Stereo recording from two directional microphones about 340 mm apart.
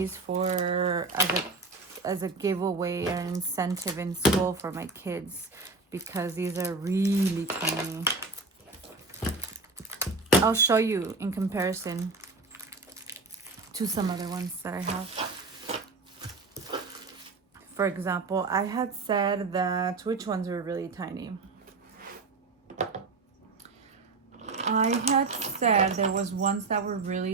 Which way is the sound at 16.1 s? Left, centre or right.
Centre.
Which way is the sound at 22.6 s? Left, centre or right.
Right.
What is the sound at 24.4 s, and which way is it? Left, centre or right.
Speech, centre.